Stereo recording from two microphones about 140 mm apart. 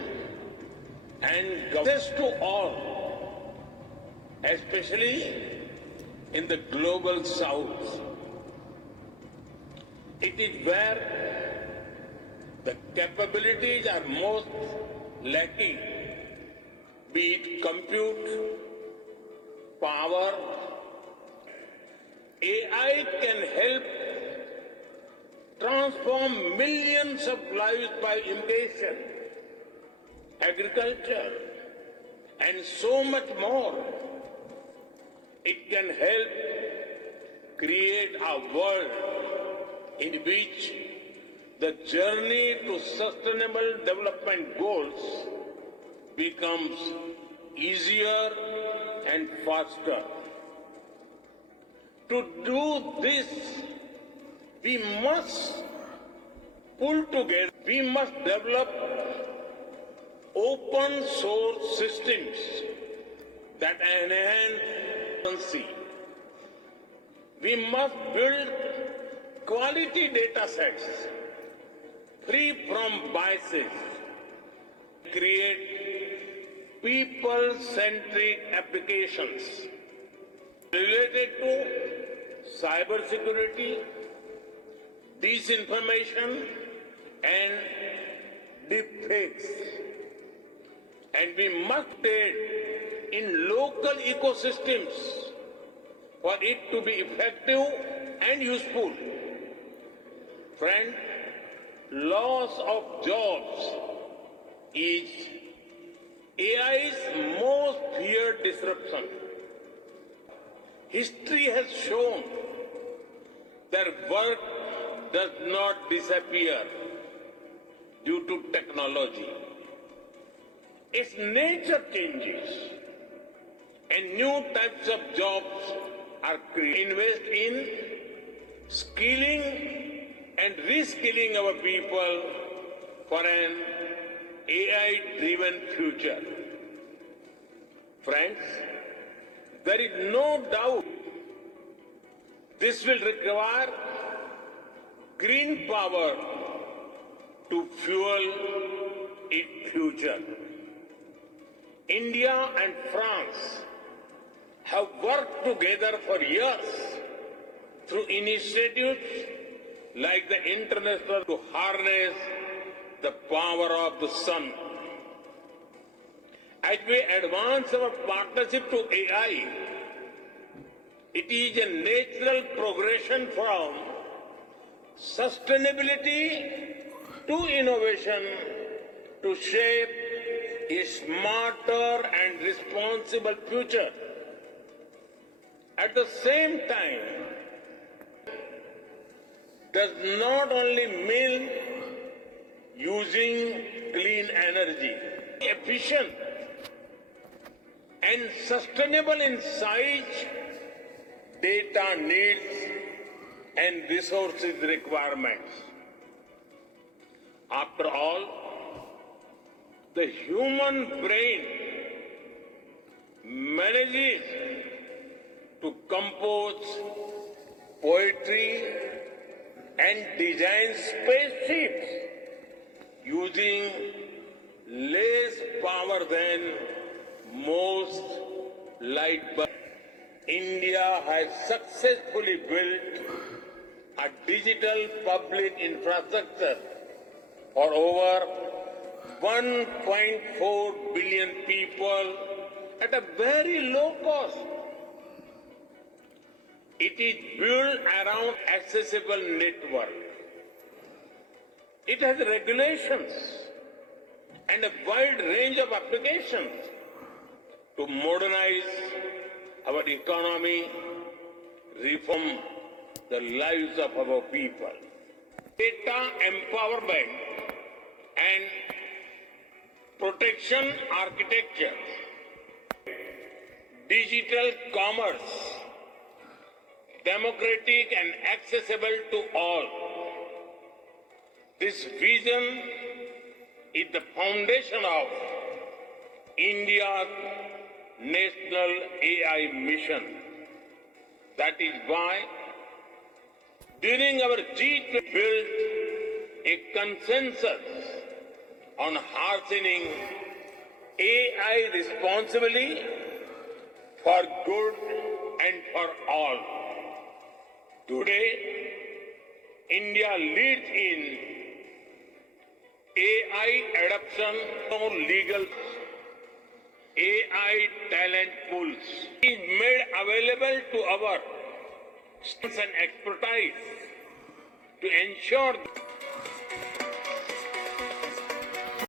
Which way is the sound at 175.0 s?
60° right (ahead or behind).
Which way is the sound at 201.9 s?
20° left (ahead or behind).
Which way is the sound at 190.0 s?
65° right (ahead or behind).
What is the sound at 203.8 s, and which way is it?
A man's voice, 60° right (ahead or behind).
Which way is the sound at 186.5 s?
45° right (ahead or behind).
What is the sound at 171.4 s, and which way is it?
A man's voice, 55° right (ahead or behind).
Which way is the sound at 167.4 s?
55° right (ahead or behind).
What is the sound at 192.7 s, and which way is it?
A man's voice, 60° right (ahead or behind).